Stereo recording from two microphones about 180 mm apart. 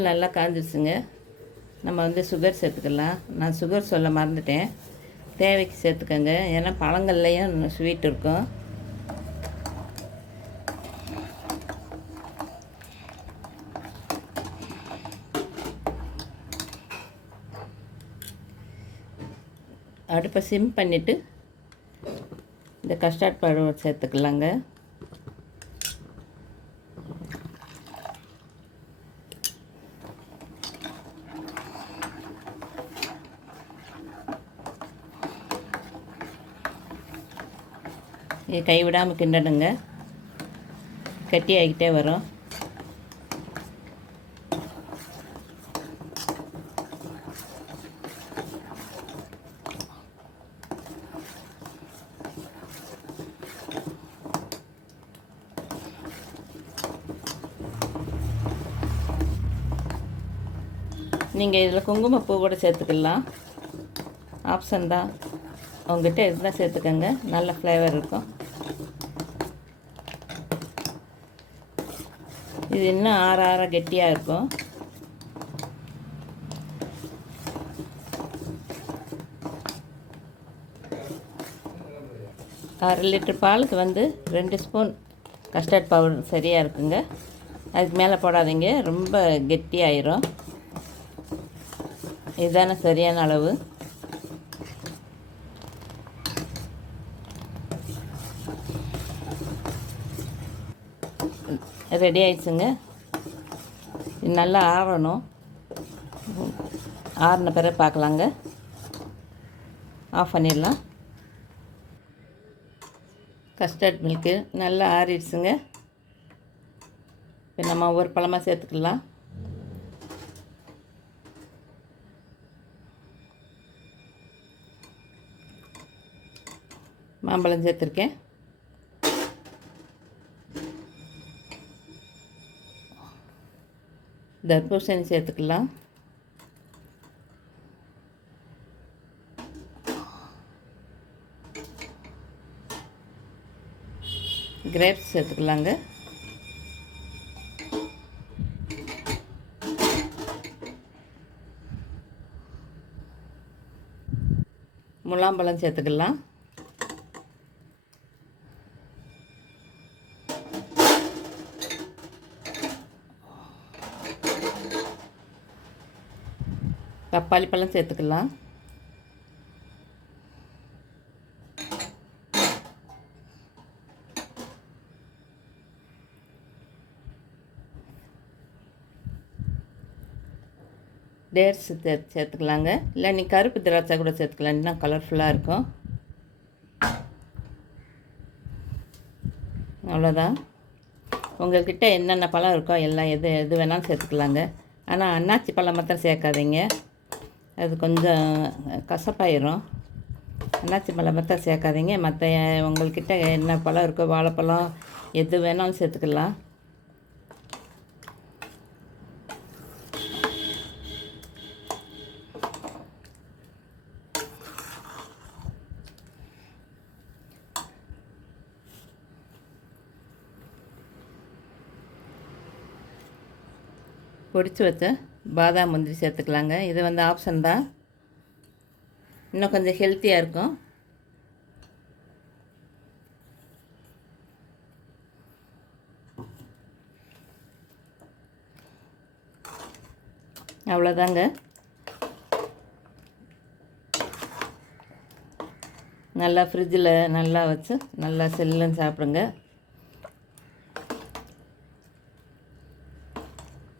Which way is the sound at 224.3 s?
45° left (ahead or behind).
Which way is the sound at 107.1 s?
30° left (ahead or behind).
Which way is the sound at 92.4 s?
30° left (ahead or behind).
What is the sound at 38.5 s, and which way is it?
Speech, 40° left (ahead or behind).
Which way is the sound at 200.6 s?
35° left (ahead or behind).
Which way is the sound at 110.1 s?
30° left (ahead or behind).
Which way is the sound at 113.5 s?
40° left (ahead or behind).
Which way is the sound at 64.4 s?
35° left (ahead or behind).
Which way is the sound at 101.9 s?
35° left (ahead or behind).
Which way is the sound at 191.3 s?
35° left (ahead or behind).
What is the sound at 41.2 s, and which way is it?
Speech, 35° left (ahead or behind).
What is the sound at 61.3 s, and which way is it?
A woman's voice, 35° left (ahead or behind).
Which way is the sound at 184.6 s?
40° left (ahead or behind).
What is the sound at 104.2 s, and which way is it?
A woman's voice, 30° left (ahead or behind).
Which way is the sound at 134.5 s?
40° left (ahead or behind).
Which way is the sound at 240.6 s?
35° left (ahead or behind).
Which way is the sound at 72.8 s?
35° left (ahead or behind).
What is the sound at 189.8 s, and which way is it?
Speech, 35° left (ahead or behind).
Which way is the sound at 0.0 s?
40° left (ahead or behind).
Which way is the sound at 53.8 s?
Centre (ahead or behind).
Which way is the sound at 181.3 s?
45° left (ahead or behind).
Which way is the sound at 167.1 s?
35° left (ahead or behind).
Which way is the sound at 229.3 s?
55° left (ahead or behind).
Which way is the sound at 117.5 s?
35° left (ahead or behind).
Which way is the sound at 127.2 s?
40° left (ahead or behind).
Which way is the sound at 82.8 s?
30° left (ahead or behind).